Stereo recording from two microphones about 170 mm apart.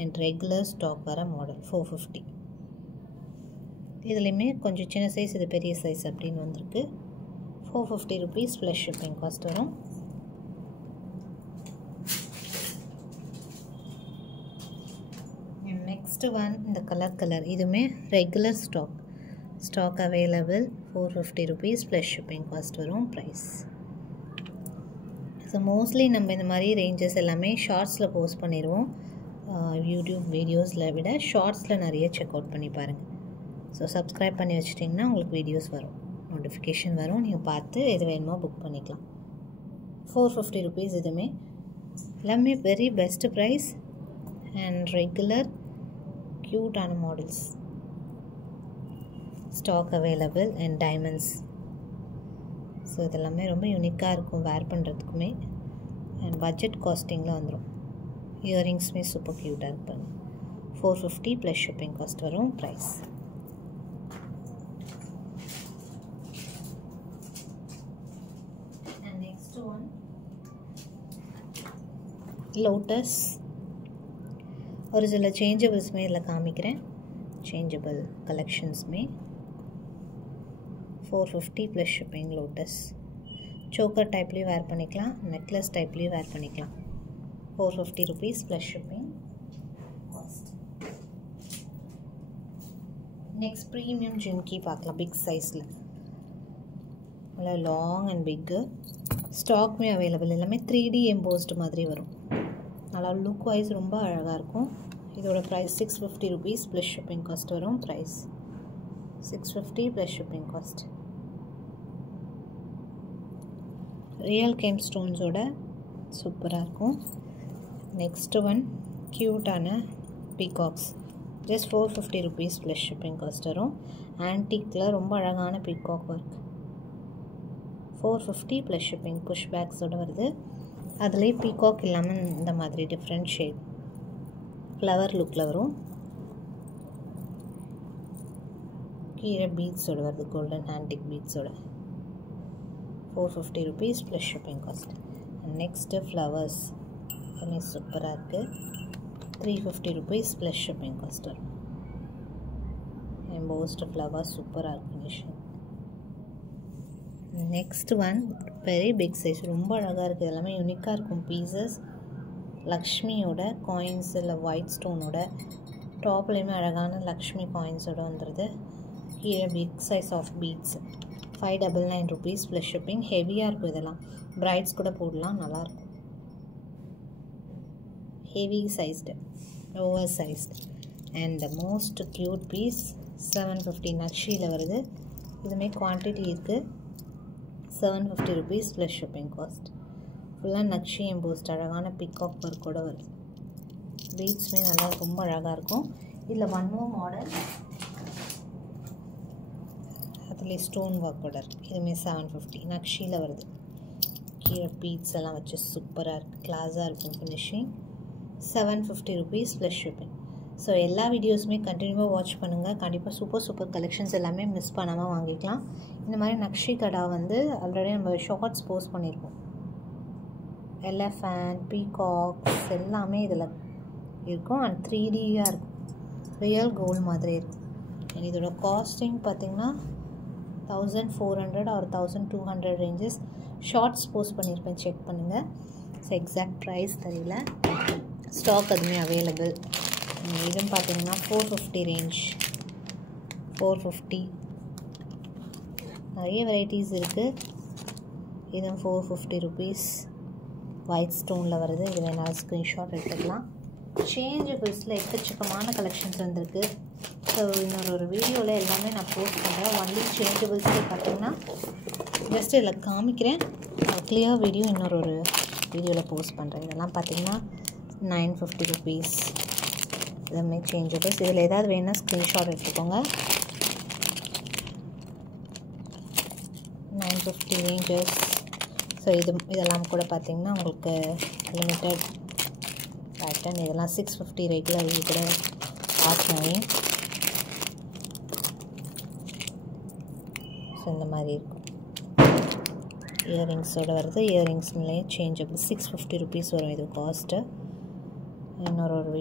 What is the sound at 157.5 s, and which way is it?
A woman's voice, 55° left (ahead or behind).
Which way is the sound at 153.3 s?
35° left (ahead or behind).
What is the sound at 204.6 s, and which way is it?
A woman's voice, 35° left (ahead or behind).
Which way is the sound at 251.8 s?
5° left (ahead or behind).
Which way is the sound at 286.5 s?
15° left (ahead or behind).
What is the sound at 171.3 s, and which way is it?
A woman's voice, 40° left (ahead or behind).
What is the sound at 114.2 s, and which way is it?
Speech, 35° left (ahead or behind).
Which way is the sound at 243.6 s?
40° left (ahead or behind).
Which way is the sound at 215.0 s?
15° left (ahead or behind).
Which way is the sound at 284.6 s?
15° left (ahead or behind).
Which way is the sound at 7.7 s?
35° left (ahead or behind).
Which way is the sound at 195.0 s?
40° left (ahead or behind).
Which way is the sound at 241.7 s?
30° left (ahead or behind).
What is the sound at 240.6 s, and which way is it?
A woman's voice, 30° left (ahead or behind).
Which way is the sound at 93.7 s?
50° left (ahead or behind).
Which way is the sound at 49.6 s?
60° left (ahead or behind).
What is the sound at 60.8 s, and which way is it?
A woman's voice, 45° left (ahead or behind).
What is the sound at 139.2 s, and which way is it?
Speech, 40° left (ahead or behind).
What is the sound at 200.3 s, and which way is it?
A woman's voice, 45° left (ahead or behind).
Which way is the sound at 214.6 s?
Centre (ahead or behind).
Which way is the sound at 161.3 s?
30° left (ahead or behind).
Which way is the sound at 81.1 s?
60° left (ahead or behind).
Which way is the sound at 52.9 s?
55° left (ahead or behind).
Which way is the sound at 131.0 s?
50° left (ahead or behind).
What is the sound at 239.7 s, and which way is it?
Speech, 35° right (ahead or behind).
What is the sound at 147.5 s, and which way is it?
Speech, 40° left (ahead or behind).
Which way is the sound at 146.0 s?
30° left (ahead or behind).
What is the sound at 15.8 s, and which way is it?
A woman's voice, 50° left (ahead or behind).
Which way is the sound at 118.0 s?
50° left (ahead or behind).